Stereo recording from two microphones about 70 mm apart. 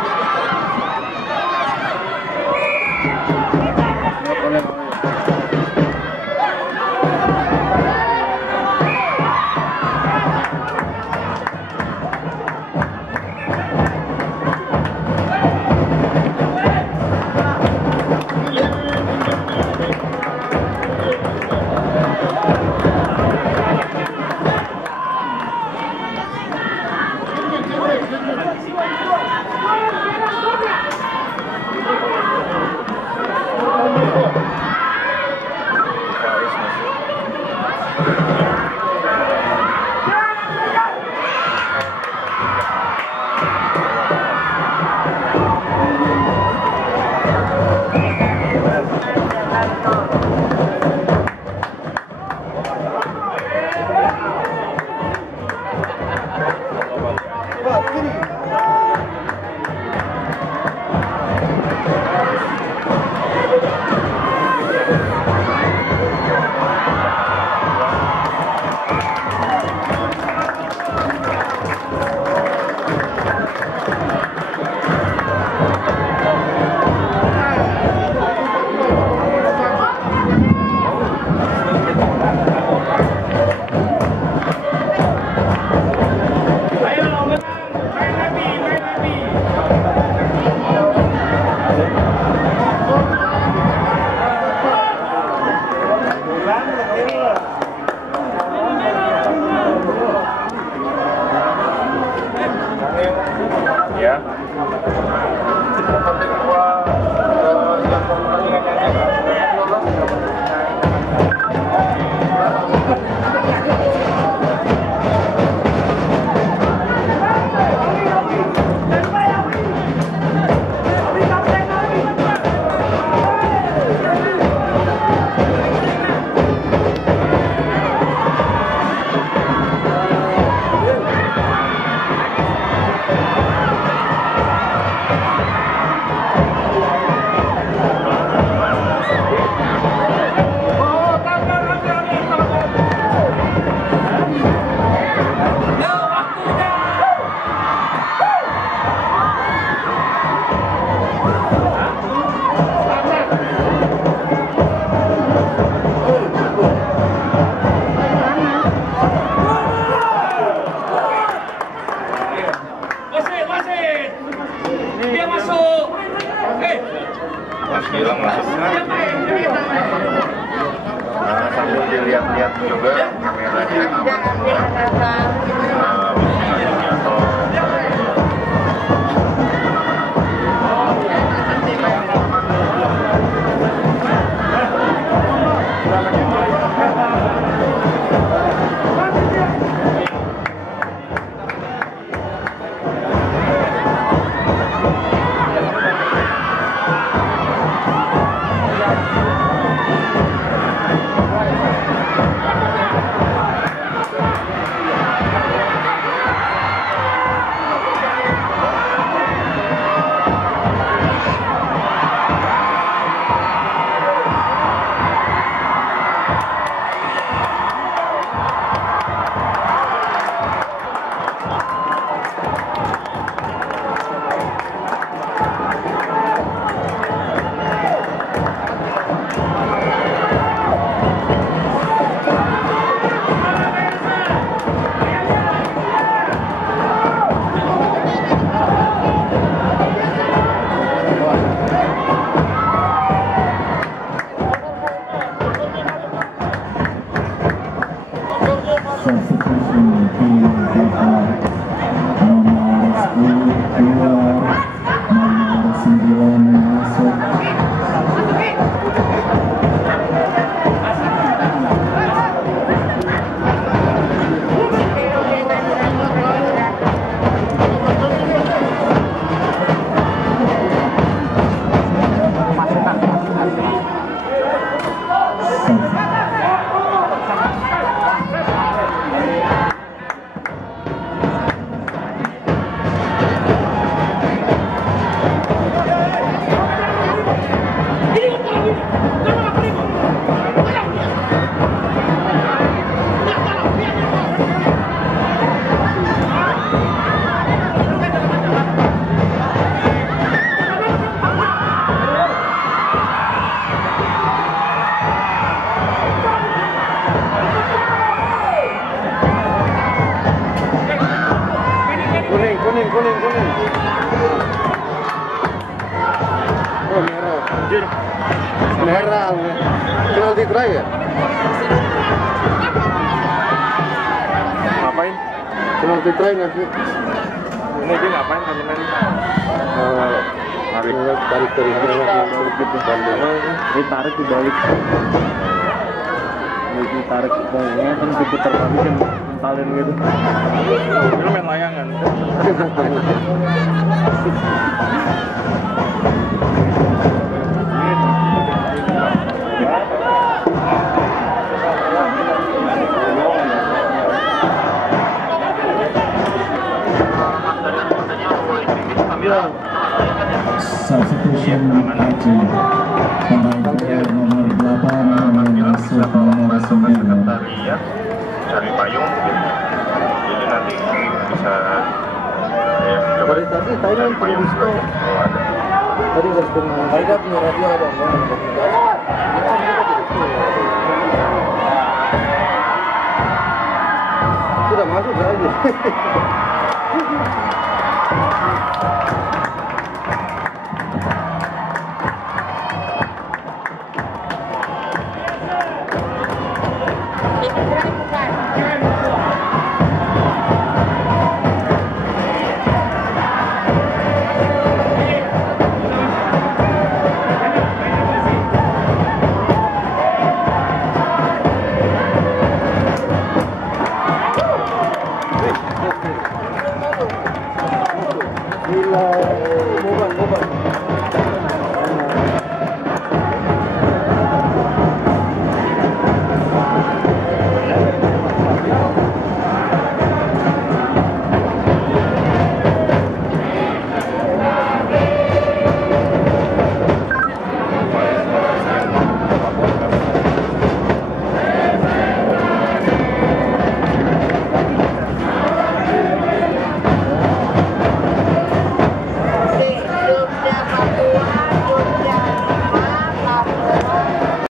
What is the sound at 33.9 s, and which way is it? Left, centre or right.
Crowd, centre.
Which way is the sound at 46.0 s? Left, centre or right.
Left.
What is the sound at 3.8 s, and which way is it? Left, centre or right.
Music, centre.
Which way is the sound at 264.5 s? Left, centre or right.
Centre.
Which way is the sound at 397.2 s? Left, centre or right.
Left.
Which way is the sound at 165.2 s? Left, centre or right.
Centre.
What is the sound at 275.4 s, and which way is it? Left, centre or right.
Music, right.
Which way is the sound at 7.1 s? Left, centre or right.
Right.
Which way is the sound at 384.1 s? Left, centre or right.
Left.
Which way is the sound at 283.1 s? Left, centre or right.
Centre.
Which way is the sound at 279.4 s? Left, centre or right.
Centre.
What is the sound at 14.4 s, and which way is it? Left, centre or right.
Music, left.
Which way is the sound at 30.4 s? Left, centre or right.
Right.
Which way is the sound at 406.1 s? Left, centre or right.
Left.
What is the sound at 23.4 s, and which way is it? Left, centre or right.
Run, right.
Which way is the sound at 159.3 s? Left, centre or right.
Left.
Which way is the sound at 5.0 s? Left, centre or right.
Centre.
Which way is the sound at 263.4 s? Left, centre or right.
Centre.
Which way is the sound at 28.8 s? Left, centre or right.
Right.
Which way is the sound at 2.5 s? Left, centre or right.
Right.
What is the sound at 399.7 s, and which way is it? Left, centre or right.
Crowd, left.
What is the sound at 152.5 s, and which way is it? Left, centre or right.
Music, left.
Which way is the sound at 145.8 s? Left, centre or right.
Right.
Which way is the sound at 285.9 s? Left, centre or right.
Right.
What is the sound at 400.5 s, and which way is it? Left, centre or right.
Music, left.